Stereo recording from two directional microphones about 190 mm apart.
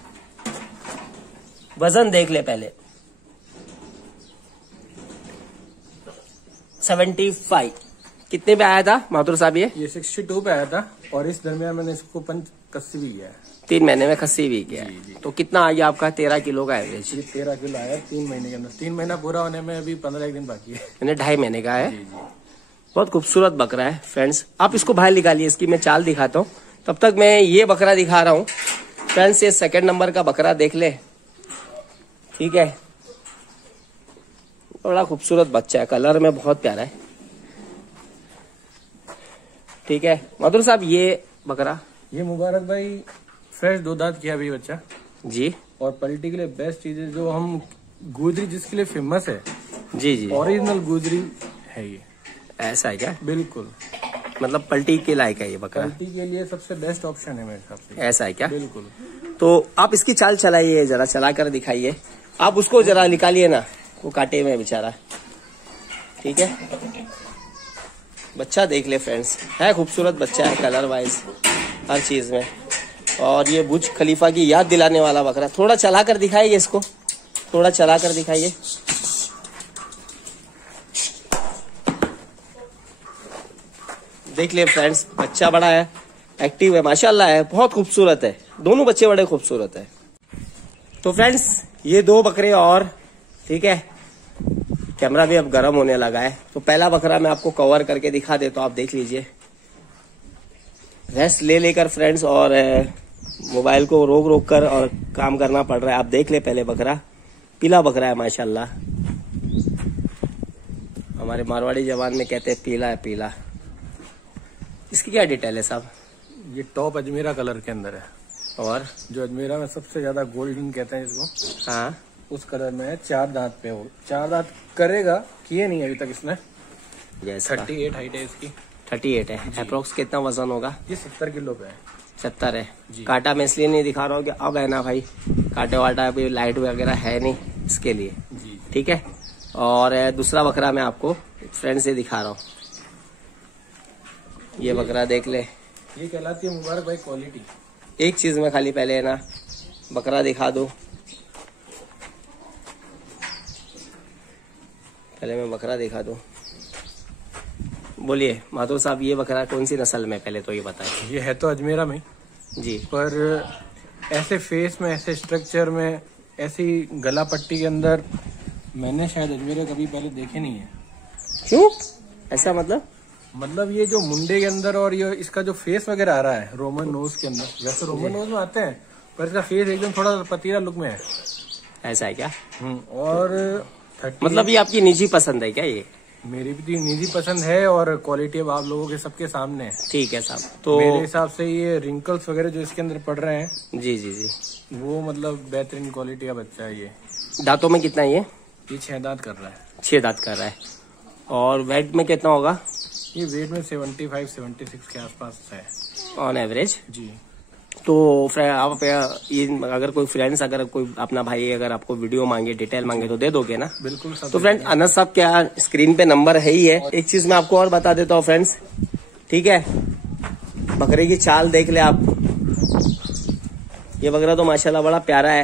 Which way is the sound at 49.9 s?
5° left (ahead or behind).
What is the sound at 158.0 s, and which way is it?
Speech, 5° left (ahead or behind).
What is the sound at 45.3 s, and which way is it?
Speech, 5° left (ahead or behind).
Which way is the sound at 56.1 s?
20° left (ahead or behind).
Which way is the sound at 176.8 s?
15° left (ahead or behind).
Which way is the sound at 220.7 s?
10° left (ahead or behind).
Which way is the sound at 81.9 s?
35° right (ahead or behind).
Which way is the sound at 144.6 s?
5° left (ahead or behind).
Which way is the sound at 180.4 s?
10° left (ahead or behind).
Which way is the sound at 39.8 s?
5° left (ahead or behind).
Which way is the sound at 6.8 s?
5° left (ahead or behind).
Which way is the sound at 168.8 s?
30° left (ahead or behind).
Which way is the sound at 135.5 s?
5° left (ahead or behind).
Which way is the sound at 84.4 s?
Centre (ahead or behind).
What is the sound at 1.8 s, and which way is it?
Speech, 10° left (ahead or behind).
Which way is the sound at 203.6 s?
Centre (ahead or behind).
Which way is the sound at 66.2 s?
Centre (ahead or behind).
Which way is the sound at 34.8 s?
5° right (ahead or behind).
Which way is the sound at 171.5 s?
15° left (ahead or behind).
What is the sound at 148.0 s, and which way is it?
Speech, 5° left (ahead or behind).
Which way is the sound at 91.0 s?
10° left (ahead or behind).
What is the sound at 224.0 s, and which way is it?
Speech, 5° left (ahead or behind).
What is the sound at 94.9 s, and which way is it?
A man's voice, 10° left (ahead or behind).